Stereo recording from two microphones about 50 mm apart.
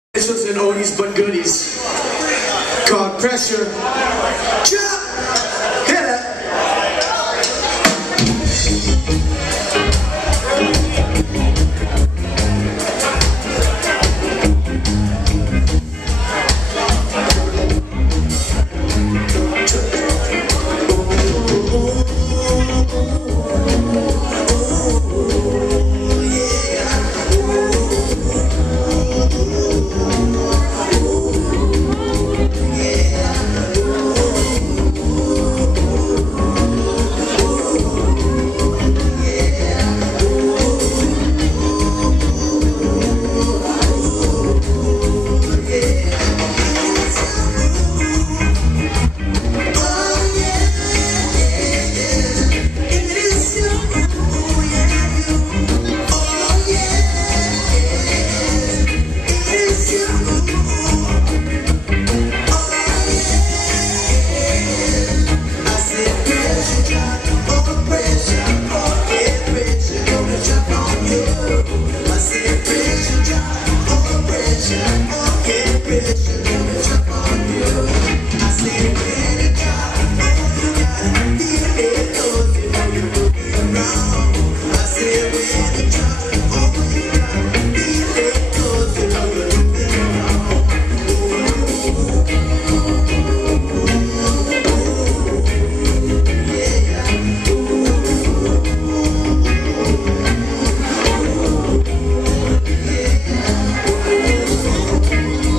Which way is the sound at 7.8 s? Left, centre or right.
Centre.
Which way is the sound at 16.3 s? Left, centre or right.
Centre.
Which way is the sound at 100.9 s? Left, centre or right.
Centre.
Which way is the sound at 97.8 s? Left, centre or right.
Centre.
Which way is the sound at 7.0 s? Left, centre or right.
Centre.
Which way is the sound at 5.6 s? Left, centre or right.
Centre.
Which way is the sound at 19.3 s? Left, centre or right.
Centre.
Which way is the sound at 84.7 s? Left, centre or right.
Centre.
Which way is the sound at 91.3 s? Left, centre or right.
Centre.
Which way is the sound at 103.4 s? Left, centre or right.
Centre.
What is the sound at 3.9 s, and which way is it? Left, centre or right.
Speech, left.